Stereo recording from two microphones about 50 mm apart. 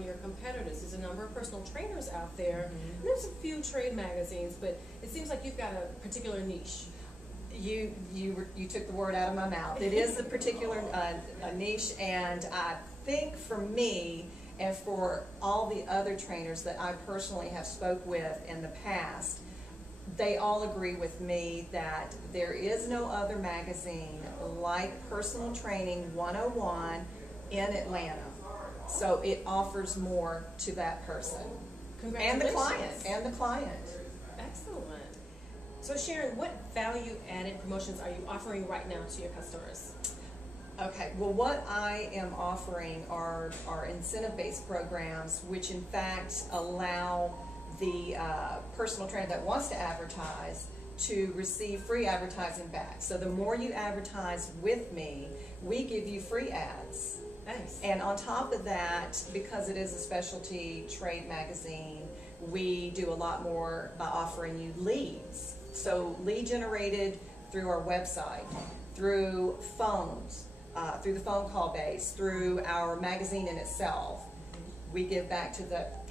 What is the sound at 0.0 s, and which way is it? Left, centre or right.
A woman's voice, centre.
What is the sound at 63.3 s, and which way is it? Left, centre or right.
Speech, centre.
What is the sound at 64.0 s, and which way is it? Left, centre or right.
A woman's voice, centre.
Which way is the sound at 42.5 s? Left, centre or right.
Centre.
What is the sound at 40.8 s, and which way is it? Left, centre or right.
A woman's voice, centre.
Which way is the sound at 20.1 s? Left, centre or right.
Centre.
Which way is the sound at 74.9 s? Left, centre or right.
Centre.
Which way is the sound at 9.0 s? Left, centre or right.
Centre.